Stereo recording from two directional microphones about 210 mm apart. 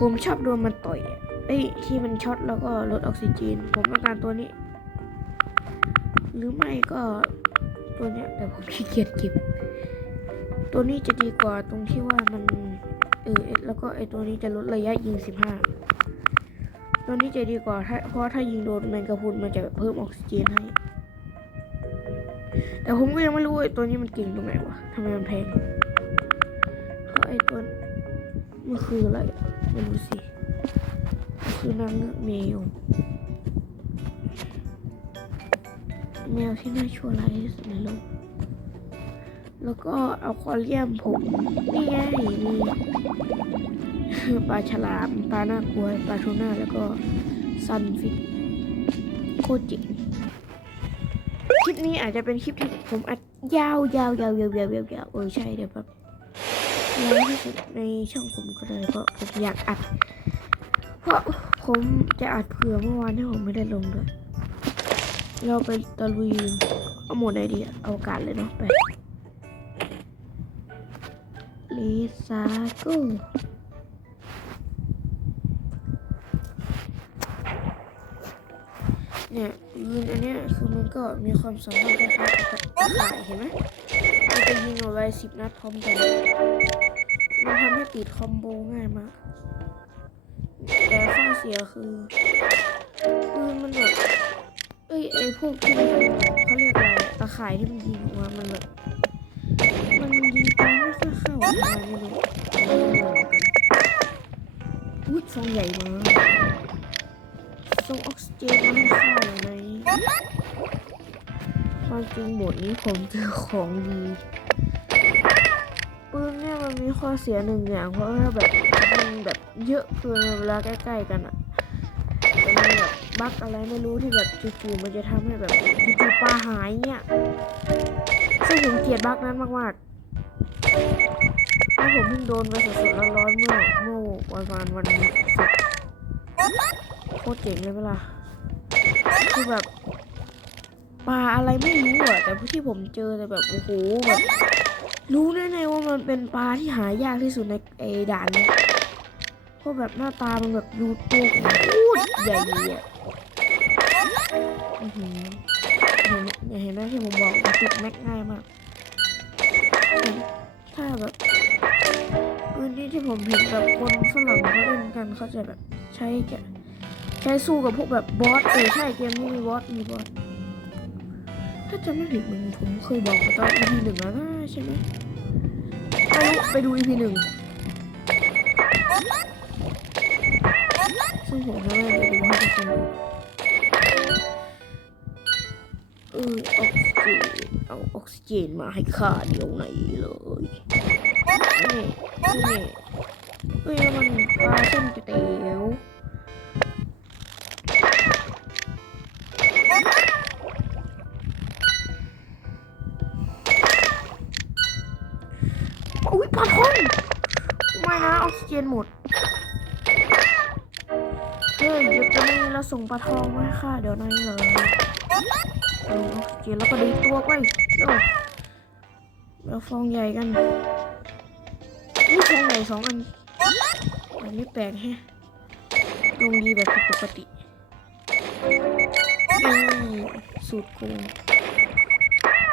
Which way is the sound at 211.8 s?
45° right (ahead or behind).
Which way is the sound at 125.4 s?
45° right (ahead or behind).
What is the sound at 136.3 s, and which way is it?
Music, 50° right (ahead or behind).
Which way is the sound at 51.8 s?
Centre (ahead or behind).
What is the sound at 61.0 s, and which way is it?
Speech, 5° left (ahead or behind).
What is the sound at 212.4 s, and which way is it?
Speech, 5° left (ahead or behind).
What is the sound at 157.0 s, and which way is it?
Speech, 50° right (ahead or behind).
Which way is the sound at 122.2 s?
50° right (ahead or behind).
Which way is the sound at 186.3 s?
45° right (ahead or behind).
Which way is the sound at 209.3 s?
45° right (ahead or behind).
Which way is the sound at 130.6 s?
45° right (ahead or behind).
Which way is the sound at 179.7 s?
50° right (ahead or behind).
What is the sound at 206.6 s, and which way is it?
Cat, 45° right (ahead or behind).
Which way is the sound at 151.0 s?
50° right (ahead or behind).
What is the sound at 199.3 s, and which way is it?
Boat, 45° right (ahead or behind).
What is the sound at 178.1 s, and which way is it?
Music, 50° right (ahead or behind).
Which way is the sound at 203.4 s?
45° right (ahead or behind).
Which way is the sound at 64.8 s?
50° right (ahead or behind).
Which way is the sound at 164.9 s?
5° left (ahead or behind).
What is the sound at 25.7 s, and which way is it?
Music, 45° right (ahead or behind).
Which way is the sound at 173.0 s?
45° right (ahead or behind).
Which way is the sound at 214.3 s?
45° right (ahead or behind).